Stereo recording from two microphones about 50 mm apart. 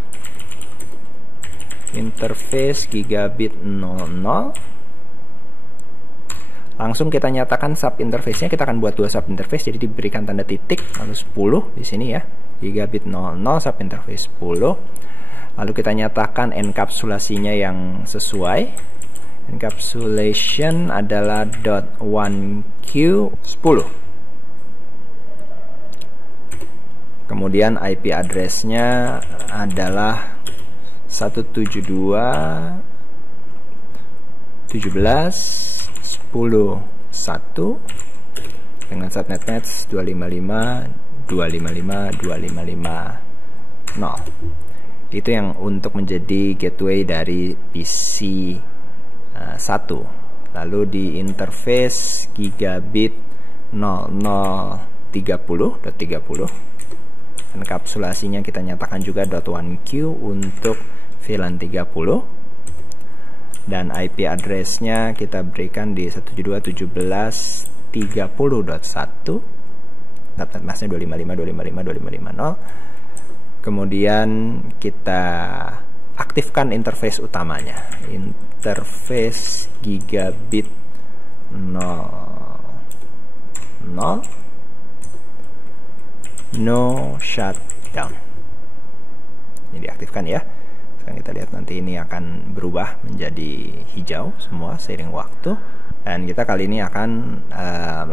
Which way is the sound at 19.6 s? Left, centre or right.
Left.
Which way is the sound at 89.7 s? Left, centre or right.
Left.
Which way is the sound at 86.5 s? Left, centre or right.
Left.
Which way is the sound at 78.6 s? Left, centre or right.
Left.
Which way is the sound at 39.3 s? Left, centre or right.
Left.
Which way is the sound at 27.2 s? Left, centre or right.
Left.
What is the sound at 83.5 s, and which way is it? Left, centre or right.
Typing, left.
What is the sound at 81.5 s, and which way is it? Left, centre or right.
Purr, left.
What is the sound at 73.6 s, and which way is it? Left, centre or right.
Speech, left.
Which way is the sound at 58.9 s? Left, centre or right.
Left.